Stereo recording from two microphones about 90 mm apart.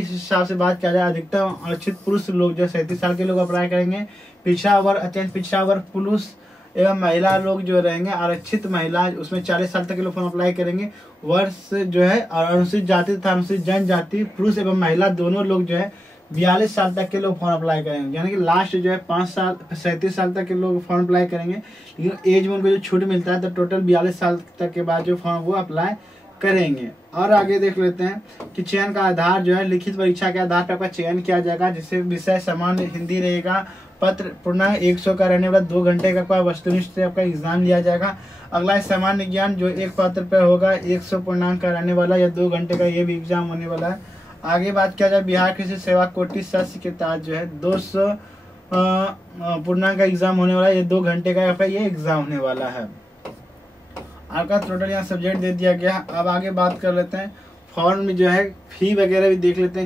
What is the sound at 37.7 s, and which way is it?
Speech, 35° left (ahead or behind).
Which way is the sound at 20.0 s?
5° left (ahead or behind).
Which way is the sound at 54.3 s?
25° left (ahead or behind).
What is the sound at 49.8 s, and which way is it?
Speech, 25° left (ahead or behind).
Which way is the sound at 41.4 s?
35° left (ahead or behind).